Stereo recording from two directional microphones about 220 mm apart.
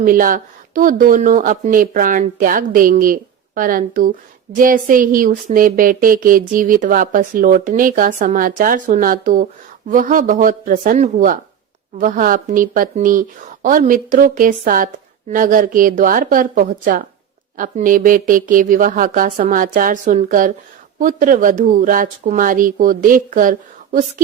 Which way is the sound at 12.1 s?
35° right (ahead or behind).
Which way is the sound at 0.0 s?
40° right (ahead or behind).